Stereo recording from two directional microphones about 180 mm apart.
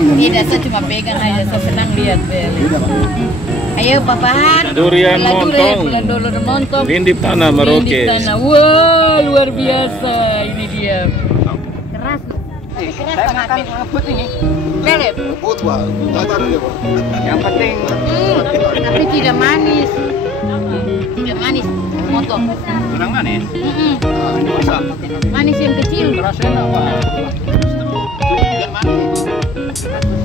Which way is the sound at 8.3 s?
30° left (ahead or behind).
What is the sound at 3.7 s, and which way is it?
Speech, 35° left (ahead or behind).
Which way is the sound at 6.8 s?
Centre (ahead or behind).